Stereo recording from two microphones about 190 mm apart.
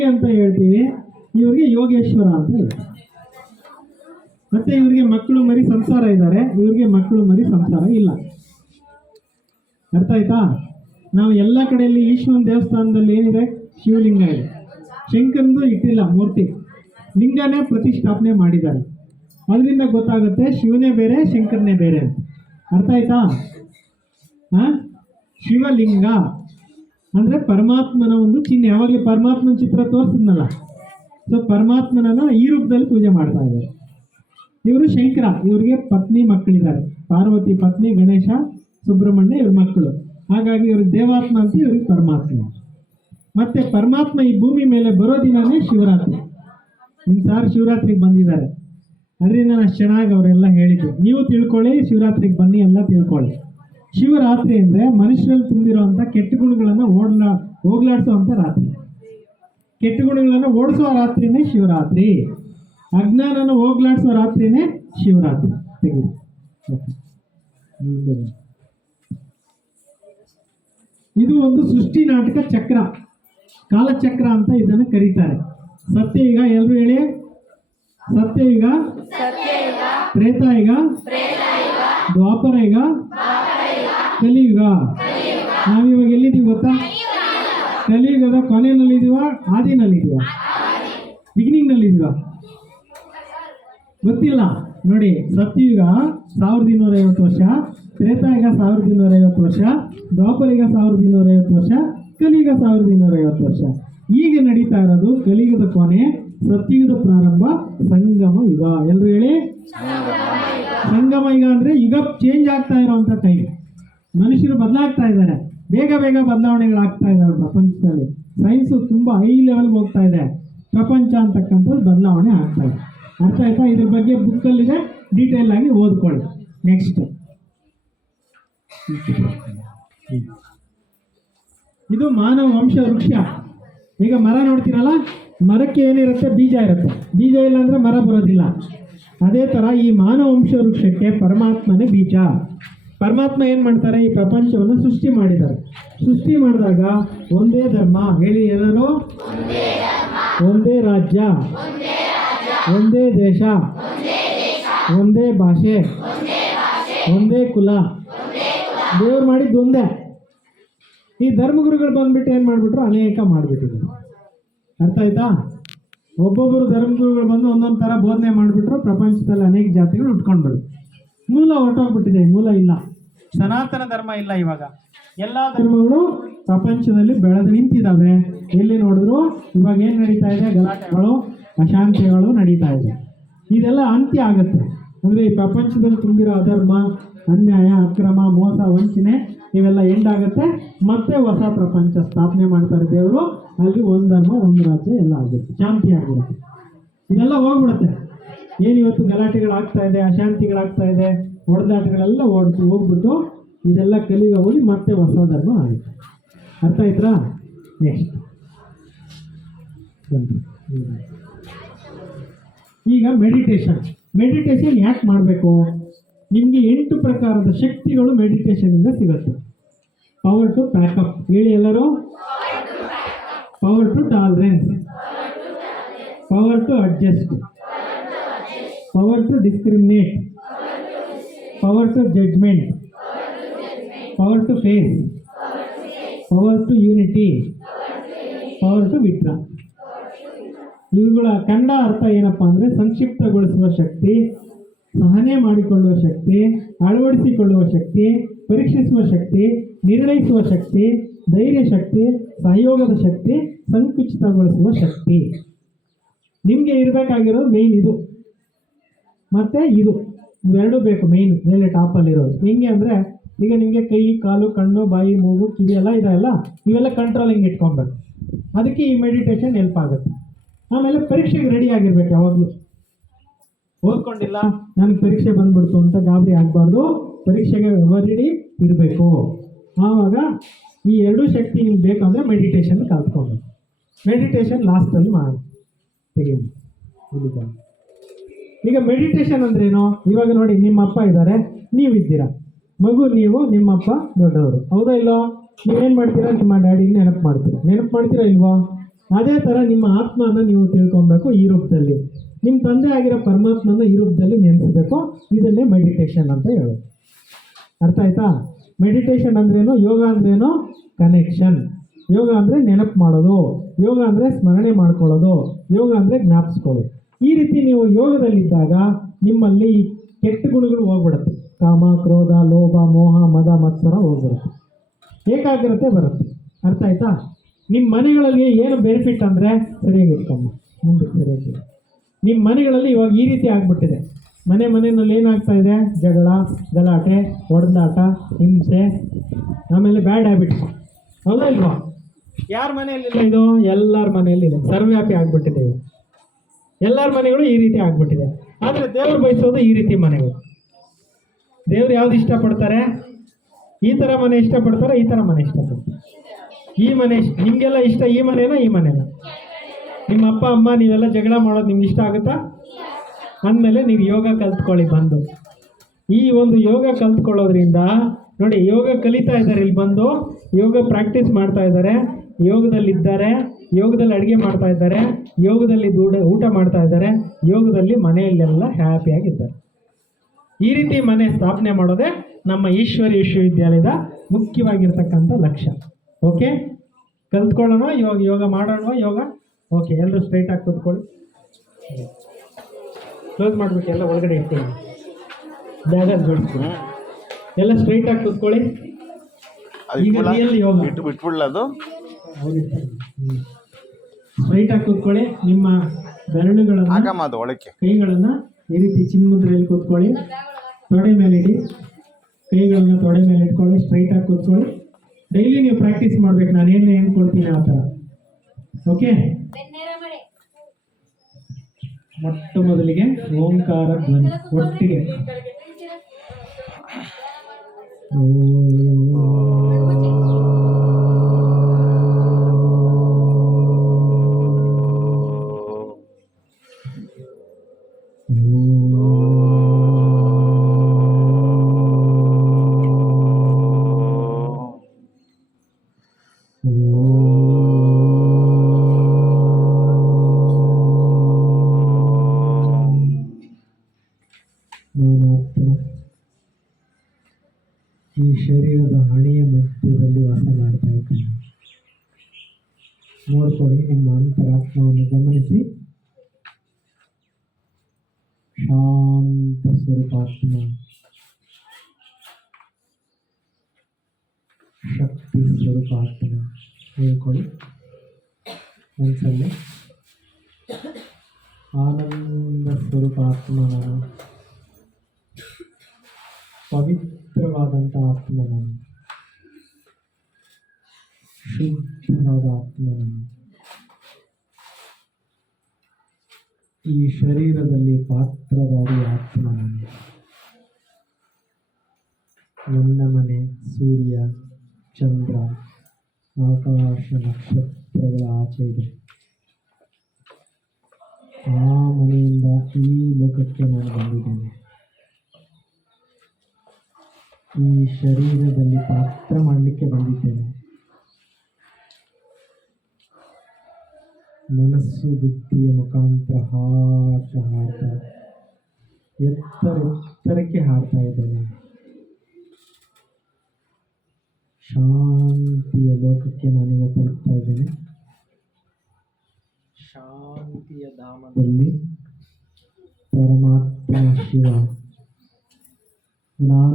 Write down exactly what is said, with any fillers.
ಅಂತ ಹೇಳ್ತೀವಿ, ಇವ್ರಿಗೆ ಯೋಗೇಶ್ವರ ಅಂತ ಹೇಳ್ತೀವಿ. ಮತ್ತೆ ಇವ್ರಿಗೆ ಮಕ್ಕಳು ಮರಿ ಸಂಸಾರ ಇದ್ದಾರೆ, ಇವ್ರಿಗೆ ಮಕ್ಕಳು ಮರಿ ಸಂಸಾರ ಇಲ್ಲ. ಅರ್ಥ ಆಯ್ತಾ? ನಾವು ಎಲ್ಲ ಕಡೆಯಲ್ಲಿ ಈಶ್ವರನ ದೇವಸ್ಥಾನದಲ್ಲಿ ಏನಿದೆ, ಶಿವಲಿಂಗ ಇದೆ, ಶಂಕರನದು ಇಟ್ಟಿಲ್ಲ ಮೂರ್ತಿ, ಲಿಂಗನೇ ಪ್ರತಿಷ್ಠಾಪನೆ ಮಾಡಿದ್ದಾರೆ. ಅದರಿಂದ ಗೊತ್ತಾಗುತ್ತೆ ಶಿವನೇ ಬೇರೆ ಶಂಕರನೇ ಬೇರೆ ಅಂತ. ಅರ್ಥ ಆಯ್ತಾ? ಹಾ, ಶಿವಲಿಂಗ ಅಂದ್ರೆ ಪರಮಾತ್ಮನ ಒಂದು ಚಿಹ್ನೆ. ಯಾವಾಗಲೂ ಪರಮಾತ್ಮನ ಚಿತ್ರ ತೋರಿಸಿದ್ನಲ್ಲ, ಸೊ ಪರಮಾತ್ಮನನ್ನ ಈ ರೂಪದಲ್ಲಿ ಪೂಜೆ ಮಾಡ್ತಾ ಇದ್ದಾರೆ. ಇವರು ಶಂಕರ, ಇವರಿಗೆ ಪತ್ನಿ ಮಕ್ಕಳಿದ್ದಾರೆ, ಪಾರ್ವತಿ ಪತ್ನಿ, ಗಣೇಶ, ಸುಬ್ರಹ್ಮಣ್ಯ ಇವ್ರ ಮಕ್ಕಳು. ಹಾಗಾಗಿ ಇವ್ರಿಗೆ ದೇವಾತ್ಮ ಅಂತ, ಇವ್ರಿಗೆ ಪರಮಾತ್ಮ. ಮತ್ತೆ ಪರಮಾತ್ಮ ಈ ಭೂಮಿ ಮೇಲೆ ಬರೋ ದಿನನೇ ಶಿವರಾತ್ರಿ. ನಿಮ್ಮ ಸಾರ್ ಶಿವರಾತ್ರಿಗೆ ಬಂದಿದ್ದಾರೆ, ಅದರಿಂದ ಅಷ್ಟು ಚೆನ್ನಾಗಿ ಅವರೆಲ್ಲ ಹೇಳಿದ್ರು. ನೀವು ತಿಳ್ಕೊಳ್ಳಿ, ಶಿವರಾತ್ರಿಗೆ ಬನ್ನಿ, ಎಲ್ಲ ತಿಳ್ಕೊಳ್ಳಿ. ಶಿವರಾತ್ರಿ ಅಂದರೆ ಮನುಷ್ಯರಲ್ಲಿ ತುಂಬಿರುವಂಥ ಕೆಟ್ಟ ಗುಣಗಳನ್ನು ಓಡ್ಲಾ ಹೋಗ್ಲಾಡಿಸುವಂಥ ರಾತ್ರಿ. ಕೆಟ್ಟ ಗುಣಗಳನ್ನು ಓಡಿಸುವ ರಾತ್ರಿನೇ ಶಿವರಾತ್ರಿ. ಅಜ್ಞಾನನ ಹೋಗ್ಲಾಡಿಸುವ ರಾತ್ರಿನೇ ಶಿವರಾತ್ರಿ. ತೆಗಿ ಇದು ಒಂದು ಸೃಷ್ಟಿ ನಾಟಕ ಚಕ್ರ, ಕಾಲಚಕ್ರ ಅಂತ ಇದನ್ನು ಕರೀತಾರೆ. ಸತ್ಯಯುಗ, ಎಲ್ಲರೂ ಹೇಳಿ, ಸತ್ಯಯುಗ, ತ್ರೇತಾಯುಗ, ದ್ವಾಪರ ಯುಗ, ಕಲಿಯುಗ. ನಾವಿವಾಗ ಎಲ್ಲಿದ್ದೀವಿ ಗೊತ್ತಾ? ಕಲಿಯುಗದ ಕೊನೆಯಲ್ಲಿದ್ದೀವ, ಆದಿನಲ್ಲಿದ್ದೀವ, ಬಿಗಿನಿಂಗ್ನಲ್ಲಿದ್ದೀವ? ಗೊತ್ತಿಲ್ಲ ನೋಡಿ. ಸತ್ಯಯುಗ ಸಾವಿರದ ಇನ್ನೂರ ಐವತ್ತು ವರ್ಷ, ತ್ರೇತಾಯುಗ ಸಾವಿರದ ಇನ್ನೂರ ಐವತ್ತು ವರ್ಷ, ದ್ವಾಪರಿಗ ಸಾವಿರದ ಇನ್ನೂರ ಐವತ್ತು ವರ್ಷ, ಕಲಿಯುಗ ಸಾವಿರದ ಇನ್ನೂರ ಐವತ್ತು ವರ್ಷ. ಈಗ ನಡೀತಾ ಇರೋದು ಕಲಿಯುಗದ ಕೊನೆ, ಸತ್ಯಯುಗದ ಪ್ರಾರಂಭ, ಸಂಗಮ ಯುಗ. ಎಲ್ಲರೂ ಹೇಳಿ, ಸಂಗಮ ಯುಗ ಅಂದ್ರೆ ಯುಗ ಚೇಂಜ್ ಆಗ್ತಾ ಇರೋವಂಥ ಟೈಮ್. ಮನುಷ್ಯರು ಬದಲಾಗ್ತಾ ಇದ್ದಾರೆ, ಬೇಗ ಬೇಗ ಬದಲಾವಣೆಗಳಾಗ್ತಾ ಇದ್ದಾವೆ ಪ್ರಪಂಚದಲ್ಲಿ. ಸೈನ್ಸು ತುಂಬ ಹೈ ಲೆವೆಲ್ಗೆ ಹೋಗ್ತಾ ಇದೆ, ಪ್ರಪಂಚ ಅಂತಕ್ಕಂಥದ್ದು ಬದಲಾವಣೆ ಆಗ್ತಾ ಇದೆ. ಅರ್ಥ ಆಯ್ತಾ? ಇದ್ರ ಬಗ್ಗೆ ಬುಕ್ಕಲ್ಲಿದೆ, ಡೀಟೇಲ್ ಆಗಿ ಓದ್ಕೊಳ್ಳಿ. ನೆಕ್ಸ್ಟ್, ಇದು ಮಾನವ ವಂಶ ವೃಕ್ಷ. ಈಗ ಮರ ನೋಡ್ತೀರಲ್ಲ, ಮರಕ್ಕೆ ಏನಿರುತ್ತೆ, ಬೀಜ ಇರುತ್ತೆ. ಬೀಜ ಇಲ್ಲ ಅಂದರೆ ಮರ ಬರೋದಿಲ್ಲ. ಅದೇ ಥರ ಈ ಮಾನವ ವಂಶ ವೃಕ್ಷಕ್ಕೆ ಪರಮಾತ್ಮನೇ ಬೀಜ. ಪರಮಾತ್ಮ ಏನು ಮಾಡ್ತಾರೆ, ಈ ಪ್ರಪಂಚವನ್ನು ಸೃಷ್ಟಿ ಮಾಡಿದ್ದಾರೆ. ಸೃಷ್ಟಿ ಮಾಡಿದಾಗ ಒಂದೇ ಧರ್ಮ, ಹೇಳಿ ಎಲ್ಲರೂ, ಒಂದೇ ರಾಜ್ಯ, ಒಂದೇ ದೇಶ, ಒಂದೇ ಭಾಷೆ, ಒಂದೇ ಕುಲ, ದೇವ್ರು ಮಾಡಿದ್ದು ಒಂದೇ. ಈ ಧರ್ಮಗುರುಗಳು ಬಂದ್ಬಿಟ್ಟು ಏನು ಮಾಡಿಬಿಟ್ರು, ಅನೇಕ ಮಾಡಿಬಿಟ್ಟಿದ್ರು. ಅರ್ಥ ಆಯ್ತಾ? ಒಬ್ಬೊಬ್ಬರು ಧರ್ಮಗುರುಗಳು ಬಂದು ಒಂದೊಂದು ಥರ ಬೋಧನೆ ಮಾಡಿಬಿಟ್ರು, ಪ್ರಪಂಚದಲ್ಲಿ ಅನೇಕ ಜಾತಿಗಳು ಉಟ್ಕೊಂಡ್ಬಿಡು. ಮೂಲ ಹೊರಟೋಗ್ಬಿಟ್ಟಿದೆ, ಮೂಲ ಇಲ್ಲ, ಸನಾತನ ಧರ್ಮ ಇಲ್ಲ. ಇವಾಗ ಎಲ್ಲ ಧರ್ಮಗಳು ಪ್ರಪಂಚದಲ್ಲಿ ಬೆಳೆದು ನಿಂತಿದ್ದಾವೆ. ಎಲ್ಲಿ ನೋಡಿದ್ರು ಇವಾಗ ಏನು ನಡೀತಾ ಇದೆ, ಗಲಾಟೆಗಳು, ಅಶಾಂತಿಗಳು ನಡೀತಾ ಇದೆ. ಇದೆಲ್ಲ ಅಂತ್ಯ ಆಗುತ್ತೆ. ಅಂದರೆ ಈ ಪ್ರಪಂಚದಲ್ಲಿ ತುಂಬಿರೋ ಅಧರ್ಮ, ಅನ್ಯಾಯ, ಅಕ್ರಮ, ಮೋಸ, ವಂಚನೆ ಇವೆಲ್ಲ ಎಂಡಾಗುತ್ತೆ. ಮತ್ತೆ ಹೊಸ ಪ್ರಪಂಚ ಸ್ಥಾಪನೆ ಮಾಡ್ತಾರೆ ದೇವರು. ಅಲ್ಲಿ ಒಂದು ಧರ್ಮ, ಒಂದು ರಾಜ್ಯ ಎಲ್ಲ ಆಗುತ್ತೆ, ಶಾಂತಿ ಆಗಿರುತ್ತೆ. ಇದೆಲ್ಲ ಹೋಗ್ಬಿಡುತ್ತೆ. ಏನು ಇವತ್ತು ಗಲಾಟೆಗಳಾಗ್ತಾ ಇದೆ, ಅಶಾಂತಿಗಳಾಗ್ತಾ ಇದೆ, ಹೊಡೆದಾಟಗಳೆಲ್ಲ ಓಡ್ತು ಹೋಗ್ಬಿಟ್ಟು ಇದೆಲ್ಲ ಕಲಿಯುಗ ಹೋಗಿ ಮತ್ತೆ ಹೊಸ ಧರ್ಮ ಆಗುತ್ತೆ. ಅರ್ಥ ಆಯ್ತಾ? ನೆಕ್ಸ್ಟ್, ಈಗ ಮೆಡಿಟೇಷನ್. ಮೆಡಿಟೇಷನ್ ಯಾಕೆ ಮಾಡಬೇಕು? ನಿಮಗೆ ಎಂಟು ಪ್ರಕಾರದ ಶಕ್ತಿಗಳು ಮೆಡಿಟೇಷನಿಂದ ಸಿಗುತ್ತೆ. ಪವರ್ ಟು ಪ್ಯಾಕಪ್, ಹೇಳಿ ಎಲ್ಲರೂ, power to tolerance, power to adjust, power to discriminate, power to judgment, power to face, power to unity, power to withdraw. ಇವುಗಳ ಕನ್ನಡ ಅರ್ಥ ಏನಪ್ಪ ಅಂದರೆ ಸಂಕ್ಷಿಪ್ತಗೊಳಿಸುವ ಶಕ್ತಿ, ಸಹನೆ ಮಾಡಿಕೊಳ್ಳುವ ಶಕ್ತಿ, ಅಳವಡಿಸಿಕೊಳ್ಳುವ ಶಕ್ತಿ, ಪರೀಕ್ಷಿಸುವ ಶಕ್ತಿ, ನಿರ್ಣಯಿಸುವ ಶಕ್ತಿ, ಧೈರ್ಯ ಶಕ್ತಿ, ಸಹಯೋಗದ ಶಕ್ತಿ, ಸಂಕುಚಿತಗೊಳಿಸುವ ಶಕ್ತಿ. ನಿಮಗೆ ಇರಬೇಕಾಗಿರೋದು ಮೇಯ್ನ್ ಇದು, ಮತ್ತು ಇದು ಇವೆರಡೂ ಬೇಕು ಮೇಯ್ನ್ ಮೇಲೆ ಟಾಪಲ್ಲಿರೋದು. ಹೆಂಗೆ ಅಂದರೆ ಈಗ ನಿಮಗೆ ಕೈ, ಕಾಲು, ಕಣ್ಣು, ಬಾಯಿ, ಮೂಗು, ಕಿವಿ ಎಲ್ಲ ಇದೆಯಲ್ಲ, ಇವೆಲ್ಲ ಕಂಟ್ರೋಲಿಂಗ್ ಇಟ್ಕೊಬೇಕು. ಅದಕ್ಕೆ ಈ ಮೆಡಿಟೇಷನ್ ಹೆಲ್ಪ್ ಆಗುತ್ತೆ. ಆಮೇಲೆ ಪರೀಕ್ಷೆಗೆ ರೆಡಿ ಆಗಿರ್ಬೇಕು. ಯಾವಾಗಲೂ ಓದ್ಕೊಂಡಿಲ್ಲ, ನನಗೆ ಪರೀಕ್ಷೆ ಬಂದ್ಬಿಡ್ತು ಅಂತ ಗಾಬರಿ ಆಗಬಾರ್ದು. ಪರೀಕ್ಷೆಗೆ ರೆಡಿ ಇರಬೇಕು. ಆವಾಗ ಈ ಎರಡೂ ಶಕ್ತಿ ನಿಮ್ಗೆ ಬೇಕಂದರೆ ಮೆಡಿಟೇಷನ್ ಕಲ್ತ್ಕೊಬೇಕು. ಮೆಡಿಟೇಷನ್ ಲಾಸ್ಟಲ್ಲಿ ಮಾಡಿ ತೆಗೆಯೋದು. ಈಗ ಮೆಡಿಟೇಷನ್ ಅಂದ್ರೇನು? ಇವಾಗ ನೋಡಿ, ನಿಮ್ಮ ಅಪ್ಪ ಇದ್ದಾರೆ, ನೀವಿದ್ದೀರಾ, ಮಗು ನೀವು, ನಿಮ್ಮಪ್ಪ ದೊಡ್ಡವರು, ಹೌದಾ ಇಲ್ಲೋ? ನೀವೇನು ಮಾಡ್ತೀರಾ? ನಿಮ್ಮ ಡ್ಯಾಡಿ ನೆನಪು ಮಾಡ್ತೀರಾ, ನೆನಪು ಮಾಡ್ತೀರಾ ಇಲ್ವೋ? ಅದೇ ಥರ ನಿಮ್ಮ ಆತ್ಮನ ನೀವು ತಿಳ್ಕೊಬೇಕು. ಈ ರೂಪದಲ್ಲಿ ನಿಮ್ಮ ತಂದೆ ಆಗಿರೋ ಪರಮಾತ್ಮನ ಈ ರೂಪದಲ್ಲಿ ನೆನೆಸಬೇಕು. ಇದನ್ನೇ ಮೆಡಿಟೇಷನ್ ಅಂತ ಹೇಳೋದು. ಅರ್ಥ ಆಯ್ತಾ? ಮೆಡಿಟೇಷನ್ ಅಂದ್ರೇನು, ಯೋಗ ಅಂದ್ರೇನು? ಕನೆಕ್ಷನ್. ಯೋಗ ಅಂದರೆ ನೆನಪು ಮಾಡೋದು, ಯೋಗ ಅಂದರೆ ಸ್ಮರಣೆ ಮಾಡ್ಕೊಳ್ಳೋದು, ಯೋಗ ಅಂದರೆ ಜ್ಞಾಪಿಸ್ಕೊಳ್ಳೋದು. ಈ ರೀತಿ ನೀವು ಯೋಗದಲ್ಲಿದ್ದಾಗ ನಿಮ್ಮಲ್ಲಿ ಕೆಟ್ಟ ಗುಣಗಳು ಹೋಗ್ಬಿಡುತ್ತೆ. ಕಾಮ, ಕ್ರೋಧ, ಲೋಭ, ಮೋಹ, ಮದ, ಮತ್ಸರ ಹೋಗ್ಬಿಡುತ್ತೆ. ಏಕಾಗ್ರತೆ ಬರುತ್ತೆ. ಅರ್ಥ ಆಯ್ತಾ? ನಿಮ್ಮ ಮನೆಗಳಲ್ಲಿ ಏನು ಬೆನಿಫಿಟ್ ಅಂದರೆ, ಸರಿಯಾಗಿ ಇಟ್ಕೊಂಬ ಮುಂದೆ ಸರಿಯಾಗಿ. ನಿಮ್ಮ ಮನೆಗಳಲ್ಲಿ ಇವಾಗ ಈ ರೀತಿ ಆಗಿಬಿಟ್ಟಿದೆ. ಮನೆ ಮನೆಯಲ್ಲಿ ಏನಾಗ್ತಾ ಇದೆ? ಜಗಳ, ಗಲಾಟೆ, ಹೊಡೆದಾಟ, ಹಿಂಸೆ, ಆಮೇಲೆ ಬ್ಯಾಡ್ ಹ್ಯಾಬಿಟ್ಸ್, ಹೌದಾ ಇಲ್ವಾ? ಯಾರ ಮನೆಯಲ್ಲಿಲ್ಲ ಇದು? ಎಲ್ಲರ ಮನೆಯಲ್ಲಿದೆ. ಸರ್ವ್ಯಾಪಿ ಆಗಿಬಿಟ್ಟಿದೆ ಇದು. ಎಲ್ಲರ ಮನೆಗಳು ಈ ರೀತಿ ಆಗ್ಬಿಟ್ಟಿದೆ. ಆದರೆ ದೇವರು ಬಯಸೋದು ಈ ರೀತಿ ಮನೆಗಳು. ದೇವ್ರು ಯಾವ್ದು ಇಷ್ಟಪಡ್ತಾರೆ? ಈ ಥರ ಮನೆ ಇಷ್ಟಪಡ್ತಾರೆ, ಈ ಥರ ಮನೆ ಇಷ್ಟಪಡ್ತಾರೆ. ಈ ಮನೆ ಇಷ್ಟ ನಿಮಗೆಲ್ಲ ಇಷ್ಟ? ಈ ಮನೆನಾ ಈ ಮನೆನ? ನಿಮ್ಮ ಅಪ್ಪ ಅಮ್ಮ ನೀವೆಲ್ಲ ಜಗಳ ಮಾಡೋದು ನಿಮ್ಗೆ ಇಷ್ಟ ಆಗುತ್ತಾ? ಅಂದಮೇಲೆ ನೀವು ಯೋಗ ಕಲ್ತ್ಕೊಳ್ಳಿ ಬಂದು. ಈ ಒಂದು ಯೋಗ ಕಲ್ತ್ಕೊಳ್ಳೋದ್ರಿಂದ ನೋಡಿ, ಯೋಗ ಕಲಿತಾ ಇದ್ದಾರೆ, ಇಲ್ಲಿ ಬಂದು ಯೋಗ ಪ್ರಾಕ್ಟೀಸ್ ಮಾಡ್ತಾ ಇದ್ದಾರೆ, ಯೋಗದಲ್ಲಿದ್ದಾರೆ, ಯೋಗದಲ್ಲಿ ಅಡುಗೆ ಮಾಡ್ತಾ ಇದ್ದಾರೆ, ಯೋಗದಲ್ಲಿ ಊಟ ಊಟ ಮಾಡ್ತಾ ಇದ್ದಾರೆ, ಯೋಗದಲ್ಲಿ ಮನೆಯಲ್ಲೆಲ್ಲ ಹ್ಯಾಪಿಯಾಗಿದ್ದಾರೆ. ಈ ರೀತಿ ಮನೆ ಸ್ಥಾಪನೆ ಮಾಡೋದೇ ನಮ್ಮ ಈಶ್ವರಿ ವಿಶ್ವವಿದ್ಯಾಲಯದ ಮುಖ್ಯವಾಗಿರ್ತಕ್ಕಂಥ ಲಕ್ಷ್ಯ. ಓಕೆ, ಕಲ್ತ್ಕೊಳ್ಳೋಣ, ಯೋಗ ಯೋಗ ಮಾಡೋಣ ಯೋಗ. ಓಕೆ, ಎಲ್ಲರೂ ಸ್ಟ್ರೈಟಾಗಿ ಕೂತ್ಕೊಳ್ಳಿ. ಕ್ಲೋಸ್ ಮಾಡಿಬಿಟ್ಟು ಎಲ್ಲ ಒಳಗಡೆ ಇರ್ತೀವಿ, ಜಾಗ ಜೋಡಿಸ್ತೀವಿ. ಎಲ್ಲ ಸ್ಟ್ರೈಟಾಗಿ ಕೂತ್ಕೊಳ್ಳಿ. ಈಗ ರಿಯಲ್ ಯೋಗ ಸ್ಟ್ರೈಟಾಗಿ ಕೂತ್ಕೊಳ್ಳಿ. ನಿಮ್ಮ ಬೆರಳುಗಳನ್ನು, ಕೈಗಳನ್ನು ಈ ರೀತಿ ಚಿನ್ಮುದ್ರೆಯಲ್ಲಿ ಕೂತ್ಕೊಳ್ಳಿ. ತೊಡೆ ಮೇಲೆ ಇಡಿ, ಕೈಗಳನ್ನು ತೊಡೆ ಮೇಲೆ ಇಟ್ಕೊಳ್ಳಿ. ಸ್ಟ್ರೈಟಾಗಿ ಕೂತ್ಕೊಳ್ಳಿ. ಡೈಲಿ ನೀವು ಪ್ರಾಕ್ಟೀಸ್ ಮಾಡ್ಬೇಕು. ನಾನು ಏನು ಹೇಳ್ಕೊಳ್ತೀನಿ ಆ ಥರ. ಓಕೆ, ಮೊಟ್ಟ ಮೊದಲಿಗೆ ಓಂಕಾರ ಧ್ವನಿ ಒಟ್ಟಿಗೆ. ಈ ಶರೀರದ ಹಣೆಯ ಮಧ್ಯದಲ್ಲಿ ವಾಸ ಮಾಡ್ತಾ ಇದ್ದೀನಿ. ನೋಡ್ಕೊಳ್ಳಿ, ನಿಮ್ಮ ಅಂತರಾತ್ಮವನ್ನು ಗಮನಿಸಿ. ಶಾಂತ ಸ್ವರೂಪಾತ್ಮ, ಶಕ್ತಿ ಸ್ವರೂಪಾತ್ಮ ಹೇಳ್ಕೊಳ್ಳಿ. ಮನಸ್ಸಲ್ಲಿ ಆನಂದ ಸ್ವರೂಪಾತ್ಮ, ನಾನು ಪವಿತ್ರವಾದಂಥ ಆತ್ಮ, ನಾನು ಶುದ್ಧವಾದ ಆತ್ಮ, ನಾನು ಈ ಶರೀರದಲ್ಲಿ ಪಾತ್ರಧಾರಿ ಆತ್ಮ, ನಾನು ನನ್ನ ಮನೆ ಸೂರ್ಯ ಚಂದ್ರ ಆಕಾಶ ನಕ್ಷತ್ರಗಳ ಆಚೆ ಇದೆ. ಆ ಮನೆಯಿಂದ ಈ ಲೋಕಕ್ಕೆ ನಾನು ಬಂದಿದ್ದೇನೆ. ಈ ಶರೀರದಲ್ಲಿ ಪಾತ್ರ ಮಾಡಲಿಕ್ಕೆ ಬಂದಿದ್ದೇನೆ. ಮನಸ್ಸು ಬುದ್ಧಿಯ ಮುಖಾಂತರ ಹಾರ್ತಾ ಹಾರ್ತಾ ಎತ್ತರ ಎತ್ತರಕ್ಕೆ ಹಾರ್ತಾ ಇದ್ದೇನೆ. ಶಾಂತಿಯ ಲೋಕಕ್ಕೆ ನಾನೀಗ ತಲುಪ್ತಾ ಇದ್ದೇನೆ. ಶಾಂತಿಯ ಧಾಮದಲ್ಲಿ ಪರಮಾತ್ಮ ಶಿವ ನಾನು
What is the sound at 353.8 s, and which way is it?
Speech, 40° left (ahead or behind).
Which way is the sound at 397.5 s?
35° left (ahead or behind).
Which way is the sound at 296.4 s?
15° left (ahead or behind).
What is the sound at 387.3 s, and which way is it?
Speech, 45° left (ahead or behind).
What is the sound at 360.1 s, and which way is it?
Speech, 40° left (ahead or behind).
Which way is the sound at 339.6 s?
20° left (ahead or behind).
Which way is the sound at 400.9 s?
15° left (ahead or behind).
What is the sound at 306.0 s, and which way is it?
Speech, 20° left (ahead or behind).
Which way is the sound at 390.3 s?
40° left (ahead or behind).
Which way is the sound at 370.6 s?
45° left (ahead or behind).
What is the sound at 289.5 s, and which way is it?
Speech, 15° left (ahead or behind).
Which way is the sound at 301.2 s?
20° left (ahead or behind).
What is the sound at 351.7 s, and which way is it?
Speech, 40° left (ahead or behind).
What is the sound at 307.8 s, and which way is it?
Speech, 25° left (ahead or behind).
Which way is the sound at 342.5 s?
15° left (ahead or behind).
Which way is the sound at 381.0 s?
40° left (ahead or behind).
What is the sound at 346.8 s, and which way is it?
Speech, 40° left (ahead or behind).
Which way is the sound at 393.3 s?
35° left (ahead or behind).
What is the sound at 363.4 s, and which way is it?
Speech, 40° left (ahead or behind).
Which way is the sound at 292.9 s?
15° left (ahead or behind).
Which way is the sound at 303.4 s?
15° left (ahead or behind).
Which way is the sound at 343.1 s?
35° left (ahead or behind).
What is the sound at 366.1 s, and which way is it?
Speech, 40° left (ahead or behind).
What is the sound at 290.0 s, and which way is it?
Speech, centre (ahead or behind).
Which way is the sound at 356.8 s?
40° left (ahead or behind).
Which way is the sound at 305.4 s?
Centre (ahead or behind).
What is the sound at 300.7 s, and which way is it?
Speech, centre (ahead or behind).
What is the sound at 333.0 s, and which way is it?
Speech, 25° left (ahead or behind).